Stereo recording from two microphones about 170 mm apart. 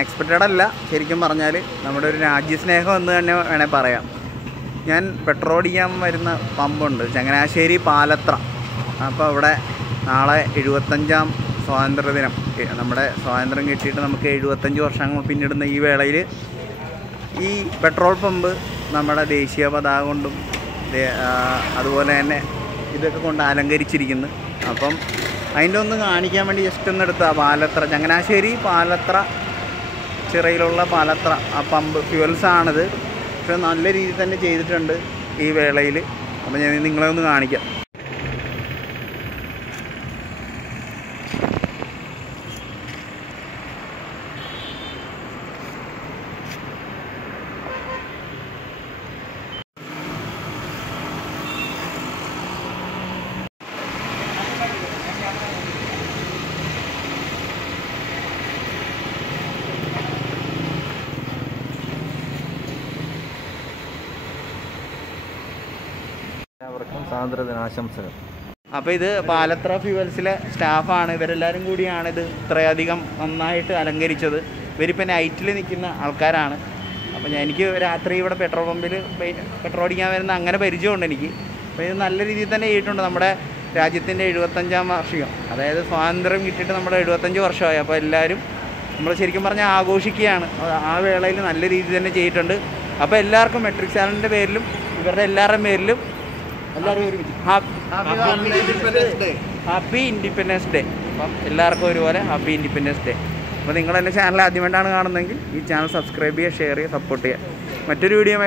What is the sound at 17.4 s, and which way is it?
Speech, 20° right (ahead or behind).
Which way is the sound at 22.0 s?
15° right (ahead or behind).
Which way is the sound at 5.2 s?
10° right (ahead or behind).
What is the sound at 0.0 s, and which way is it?
Speech, 10° right (ahead or behind).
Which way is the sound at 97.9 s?
15° right (ahead or behind).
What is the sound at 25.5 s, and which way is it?
Speech, 20° right (ahead or behind).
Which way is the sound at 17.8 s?
10° right (ahead or behind).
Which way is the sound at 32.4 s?
10° right (ahead or behind).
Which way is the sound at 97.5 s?
Centre (ahead or behind).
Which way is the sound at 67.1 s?
15° left (ahead or behind).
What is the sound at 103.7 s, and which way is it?
Speech, 10° right (ahead or behind).